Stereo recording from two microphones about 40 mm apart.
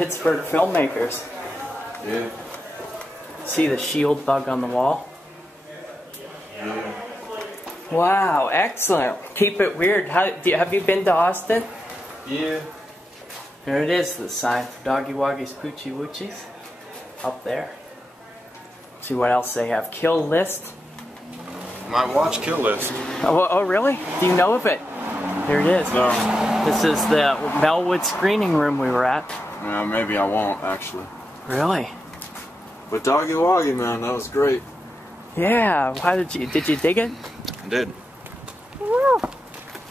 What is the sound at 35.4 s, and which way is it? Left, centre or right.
Speech, left.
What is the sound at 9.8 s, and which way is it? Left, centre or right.
Speech, left.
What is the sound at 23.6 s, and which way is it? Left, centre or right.
Speech, left.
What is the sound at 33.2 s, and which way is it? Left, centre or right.
Speech, left.